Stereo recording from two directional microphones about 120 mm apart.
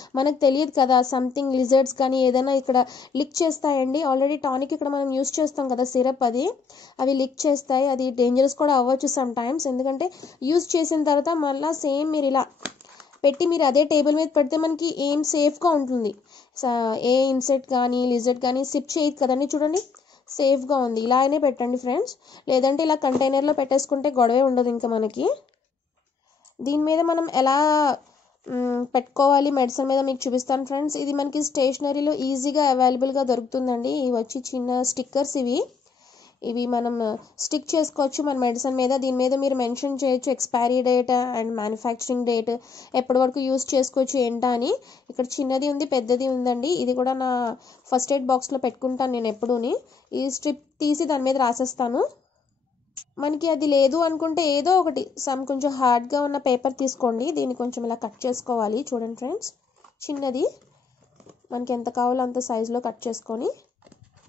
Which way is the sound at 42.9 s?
35° left (ahead or behind).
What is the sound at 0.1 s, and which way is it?
A woman's voice, 35° left (ahead or behind).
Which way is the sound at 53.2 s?
35° left (ahead or behind).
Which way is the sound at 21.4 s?
35° left (ahead or behind).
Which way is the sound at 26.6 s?
25° left (ahead or behind).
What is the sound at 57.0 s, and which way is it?
A woman's voice, 25° left (ahead or behind).